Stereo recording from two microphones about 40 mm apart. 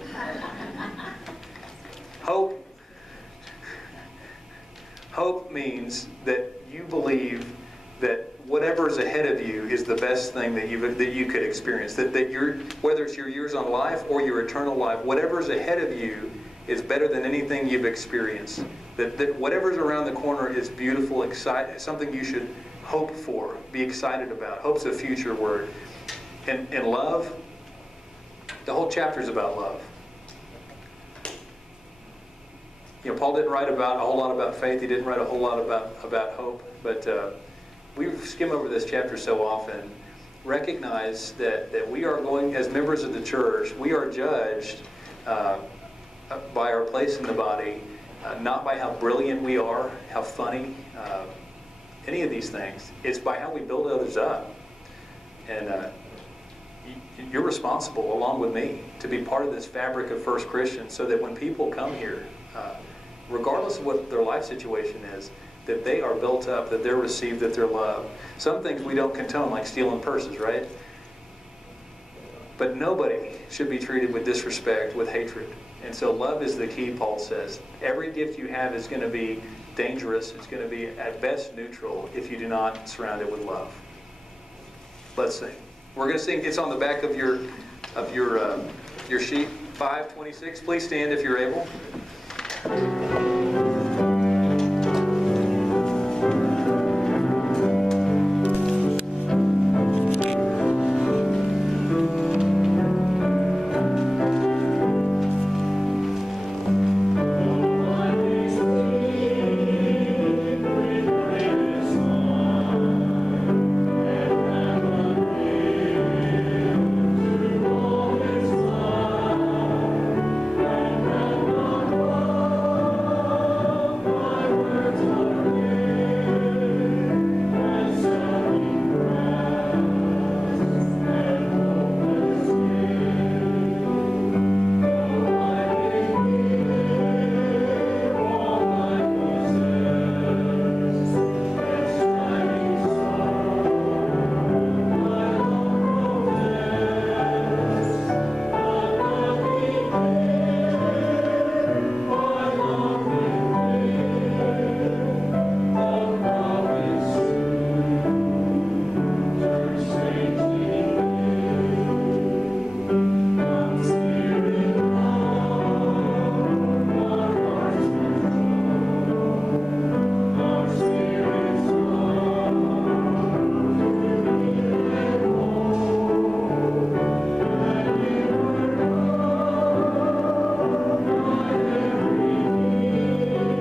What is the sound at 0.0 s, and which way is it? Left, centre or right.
Chuckle, centre.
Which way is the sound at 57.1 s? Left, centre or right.
Centre.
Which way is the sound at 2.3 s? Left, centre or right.
Centre.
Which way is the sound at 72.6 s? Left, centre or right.
Centre.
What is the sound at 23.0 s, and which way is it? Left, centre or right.
A man's voice, centre.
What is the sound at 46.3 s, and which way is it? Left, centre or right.
Speech, centre.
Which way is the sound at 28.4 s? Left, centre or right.
Centre.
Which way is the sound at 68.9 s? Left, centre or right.
Centre.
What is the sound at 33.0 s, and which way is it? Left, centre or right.
A man's voice, centre.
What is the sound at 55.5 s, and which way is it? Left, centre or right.
Speech, centre.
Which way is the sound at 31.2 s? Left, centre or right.
Left.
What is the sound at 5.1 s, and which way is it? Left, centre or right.
A man's voice, centre.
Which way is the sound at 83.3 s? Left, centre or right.
Centre.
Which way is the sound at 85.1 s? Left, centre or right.
Centre.